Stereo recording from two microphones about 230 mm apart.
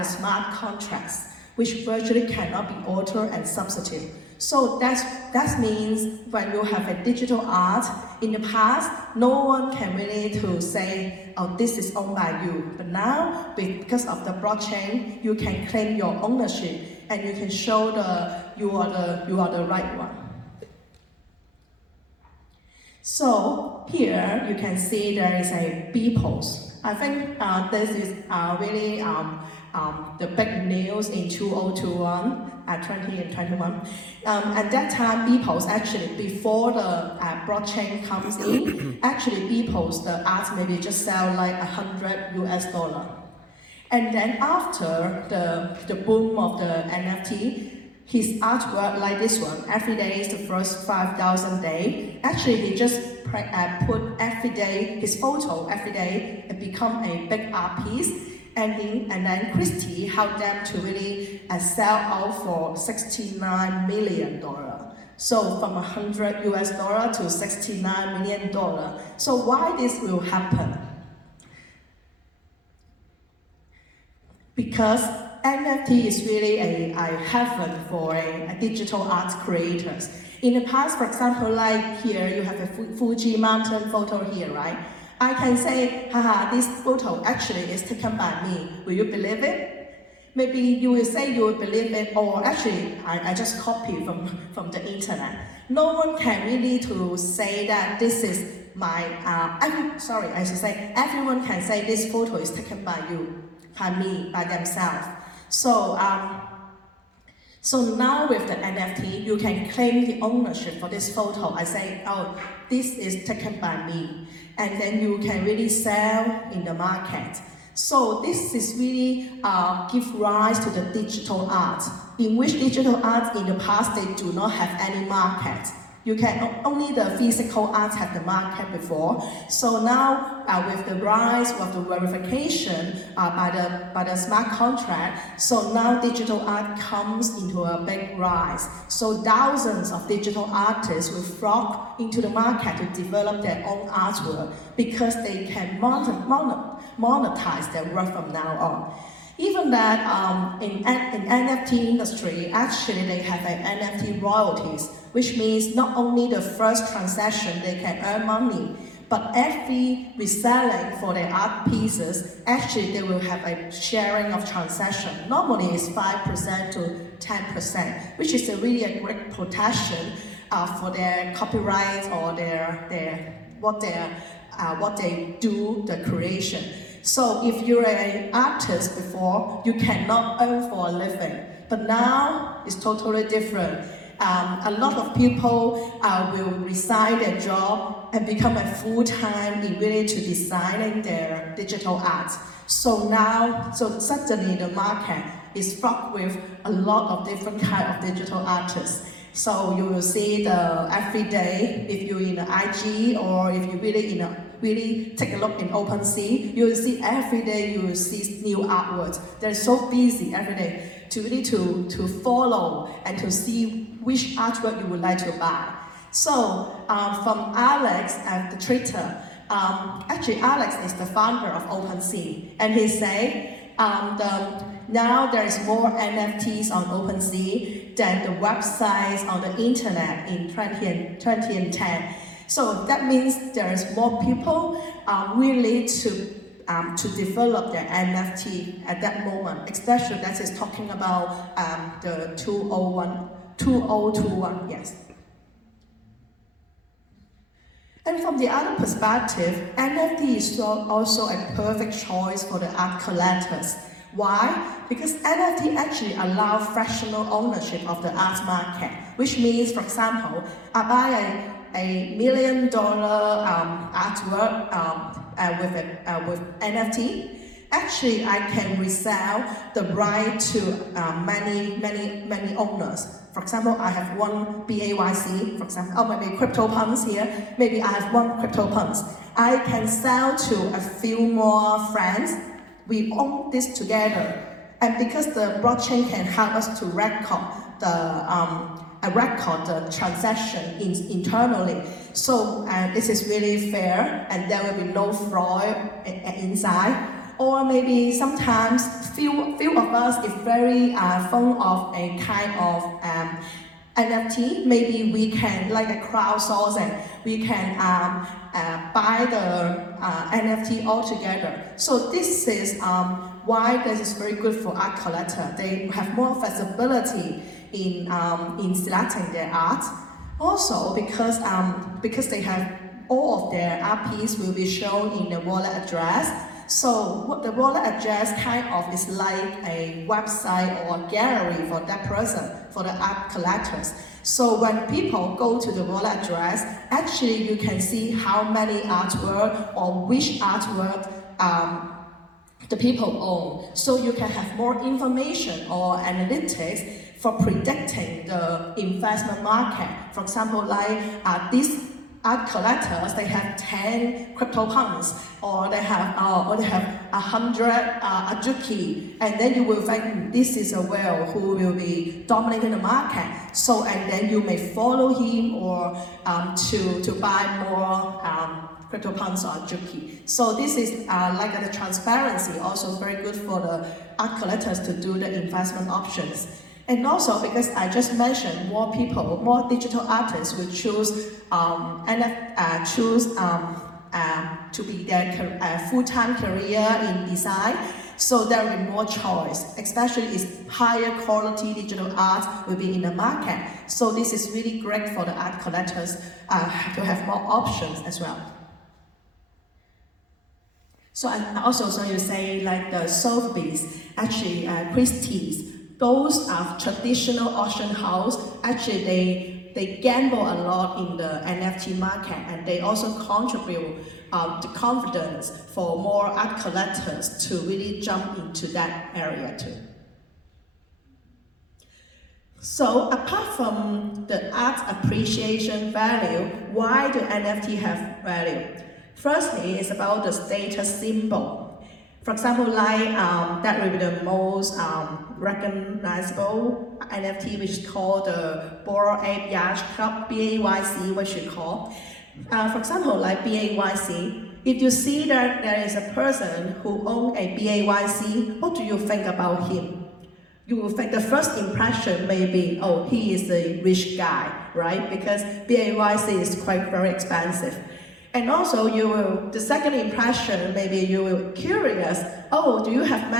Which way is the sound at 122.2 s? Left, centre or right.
Centre.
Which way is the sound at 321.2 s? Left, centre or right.
Centre.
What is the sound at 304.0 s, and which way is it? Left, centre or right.
A woman's voice, centre.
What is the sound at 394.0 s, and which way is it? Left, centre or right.
Speech, centre.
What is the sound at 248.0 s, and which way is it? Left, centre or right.
A woman's voice, centre.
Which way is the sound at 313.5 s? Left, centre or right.
Centre.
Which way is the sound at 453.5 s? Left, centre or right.
Centre.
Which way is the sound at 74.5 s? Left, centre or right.
Centre.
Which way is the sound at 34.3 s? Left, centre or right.
Centre.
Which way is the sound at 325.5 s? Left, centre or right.
Centre.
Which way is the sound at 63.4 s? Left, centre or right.
Centre.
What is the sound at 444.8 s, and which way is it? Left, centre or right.
A woman's voice, centre.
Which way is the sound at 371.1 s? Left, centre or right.
Centre.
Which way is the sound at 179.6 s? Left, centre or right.
Centre.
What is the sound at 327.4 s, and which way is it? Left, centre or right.
A woman's voice, centre.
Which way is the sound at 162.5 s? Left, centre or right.
Centre.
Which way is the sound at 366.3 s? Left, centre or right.
Centre.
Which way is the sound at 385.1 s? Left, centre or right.
Centre.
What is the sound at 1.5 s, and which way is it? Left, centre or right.
A woman's voice, centre.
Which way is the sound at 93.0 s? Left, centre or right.
Centre.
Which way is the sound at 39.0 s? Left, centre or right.
Centre.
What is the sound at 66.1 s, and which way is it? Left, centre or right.
A woman's voice, centre.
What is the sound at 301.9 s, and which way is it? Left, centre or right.
A woman's voice, centre.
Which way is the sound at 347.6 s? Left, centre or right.
Centre.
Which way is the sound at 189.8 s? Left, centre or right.
Centre.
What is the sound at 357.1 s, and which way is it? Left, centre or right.
A woman's voice, centre.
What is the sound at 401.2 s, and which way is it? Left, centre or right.
A woman's voice, centre.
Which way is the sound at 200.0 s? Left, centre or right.
Centre.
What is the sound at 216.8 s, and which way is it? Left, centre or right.
A man's voice, centre.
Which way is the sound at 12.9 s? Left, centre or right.
Centre.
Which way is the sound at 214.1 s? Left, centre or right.
Centre.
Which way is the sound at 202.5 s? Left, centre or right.
Centre.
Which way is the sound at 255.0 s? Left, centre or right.
Centre.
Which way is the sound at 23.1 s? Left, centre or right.
Left.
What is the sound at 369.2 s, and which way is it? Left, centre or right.
A woman's voice, centre.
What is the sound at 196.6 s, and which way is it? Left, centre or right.
A woman's voice, centre.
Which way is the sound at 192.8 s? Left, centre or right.
Centre.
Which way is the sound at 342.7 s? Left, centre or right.
Centre.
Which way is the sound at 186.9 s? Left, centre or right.
Centre.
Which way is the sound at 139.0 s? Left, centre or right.
Centre.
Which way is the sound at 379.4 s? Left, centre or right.
Centre.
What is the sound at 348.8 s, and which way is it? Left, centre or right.
A woman's voice, centre.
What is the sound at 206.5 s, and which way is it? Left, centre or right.
A woman's voice, centre.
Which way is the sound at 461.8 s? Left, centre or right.
Centre.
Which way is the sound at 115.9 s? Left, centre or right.
Centre.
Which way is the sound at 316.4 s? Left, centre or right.
Centre.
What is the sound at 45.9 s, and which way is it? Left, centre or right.
A woman's voice, centre.